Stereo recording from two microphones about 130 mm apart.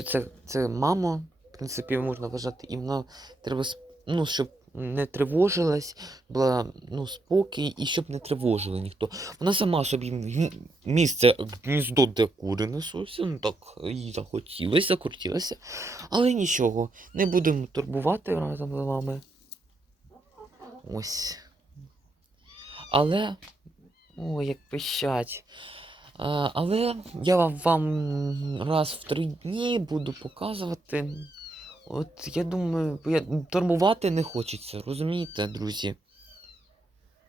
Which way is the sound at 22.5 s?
45° right (ahead or behind).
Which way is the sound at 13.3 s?
30° right (ahead or behind).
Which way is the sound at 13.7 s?
55° right (ahead or behind).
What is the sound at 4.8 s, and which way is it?
Speech, 15° right (ahead or behind).